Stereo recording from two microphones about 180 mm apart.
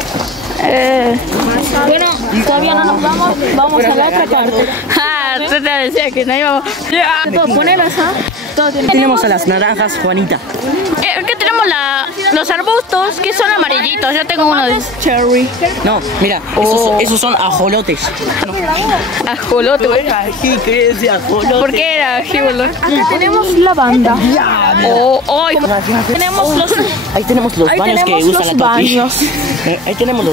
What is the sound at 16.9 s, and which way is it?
Speech, 45° right (ahead or behind).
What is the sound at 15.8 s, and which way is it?
Speech, 60° right (ahead or behind).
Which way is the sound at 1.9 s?
50° right (ahead or behind).